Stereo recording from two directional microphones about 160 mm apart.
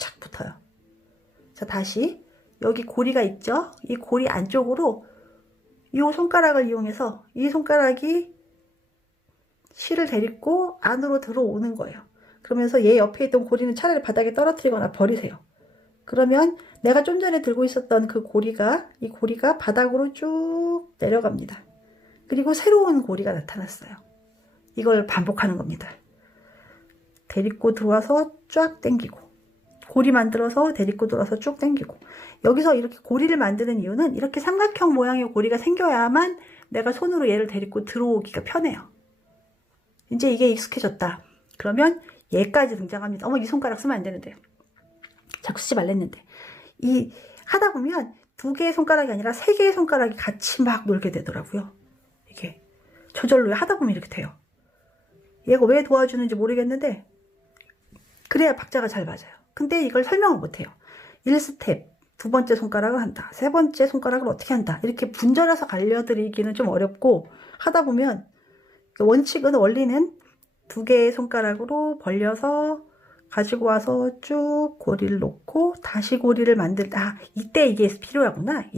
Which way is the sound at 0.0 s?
25° left (ahead or behind).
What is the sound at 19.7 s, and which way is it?
Speech, 25° left (ahead or behind).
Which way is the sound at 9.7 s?
20° left (ahead or behind).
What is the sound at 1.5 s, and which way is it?
Speech, 20° left (ahead or behind).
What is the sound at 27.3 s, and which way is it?
Speech, 15° left (ahead or behind).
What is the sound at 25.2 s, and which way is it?
Speech, 10° left (ahead or behind).